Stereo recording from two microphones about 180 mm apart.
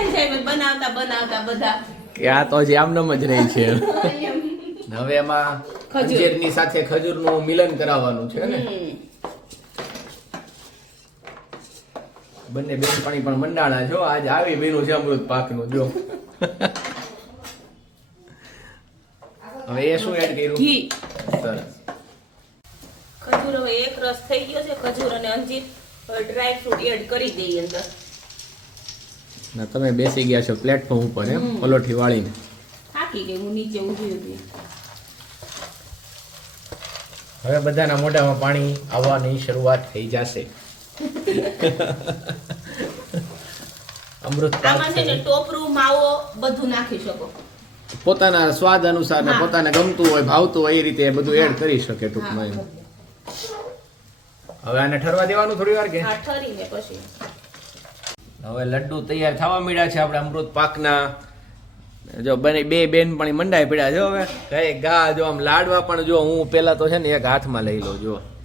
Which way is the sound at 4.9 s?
5° left (ahead or behind).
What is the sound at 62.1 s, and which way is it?
A man's voice, centre (ahead or behind).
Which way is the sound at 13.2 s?
15° left (ahead or behind).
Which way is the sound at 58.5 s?
5° left (ahead or behind).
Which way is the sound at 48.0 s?
25° right (ahead or behind).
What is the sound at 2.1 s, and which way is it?
Speech, 10° right (ahead or behind).